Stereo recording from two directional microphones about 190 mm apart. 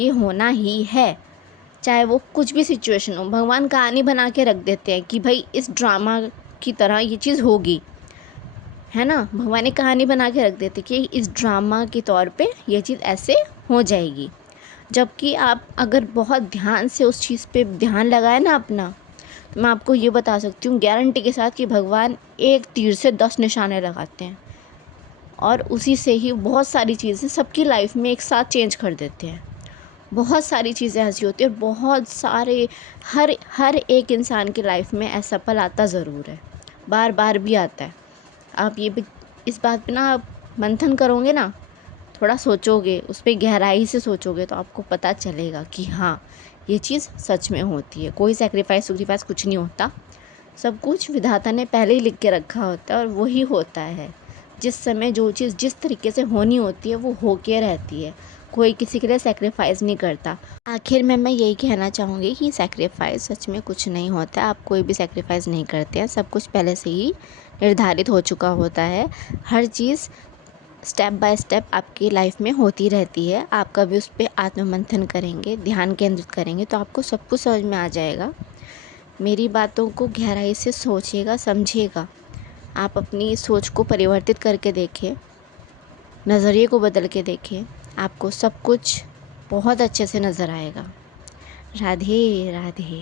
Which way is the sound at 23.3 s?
40° left (ahead or behind).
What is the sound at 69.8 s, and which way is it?
A woman's voice, 55° left (ahead or behind).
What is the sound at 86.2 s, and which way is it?
Speech, 55° left (ahead or behind).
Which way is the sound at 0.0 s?
45° left (ahead or behind).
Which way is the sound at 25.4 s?
40° left (ahead or behind).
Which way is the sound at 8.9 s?
45° left (ahead or behind).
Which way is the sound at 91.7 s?
50° left (ahead or behind).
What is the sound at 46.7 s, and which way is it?
A woman's voice, 35° left (ahead or behind).